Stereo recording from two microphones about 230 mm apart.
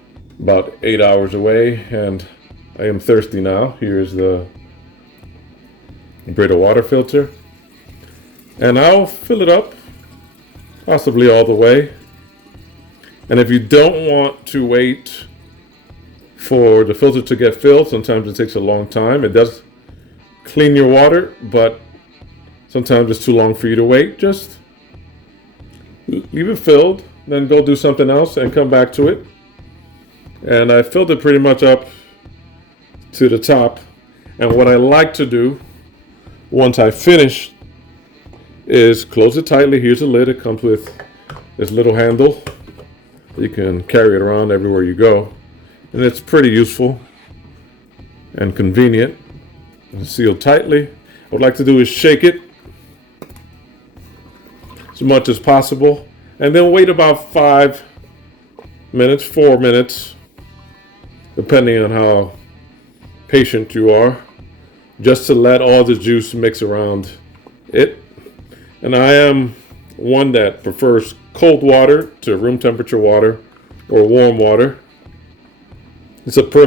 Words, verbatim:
about eight hours away, and I am thirsty now. Here's the Brita water filter, and I'll fill it up, possibly all the way. And if you don't want to wait for the filter to get filled, sometimes it takes a long time. It does clean your water, but sometimes it's too long for you to wait. Just leave it filled, then go do something else and come back to it. And I filled it pretty much up to the top. And what I like to do once I finish is close it tightly. Here's a lid. It comes with this little handle. You can carry it around everywhere you go. And it's pretty useful and convenient. And sealed tightly. What I'd like to do is shake it as much as possible. And then wait about five minutes, four minutes, depending on how patient you are, just to let all the juice mix around it. And I am one that prefers cold water to room temperature water or warm water. It's a perfect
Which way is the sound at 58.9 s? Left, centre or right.
Left.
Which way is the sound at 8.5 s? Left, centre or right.
Left.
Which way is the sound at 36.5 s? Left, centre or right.
Left.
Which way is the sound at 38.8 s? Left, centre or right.
Left.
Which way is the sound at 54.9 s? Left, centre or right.
Left.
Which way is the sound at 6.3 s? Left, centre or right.
Left.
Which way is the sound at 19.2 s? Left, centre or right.
Left.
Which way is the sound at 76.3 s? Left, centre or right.
Left.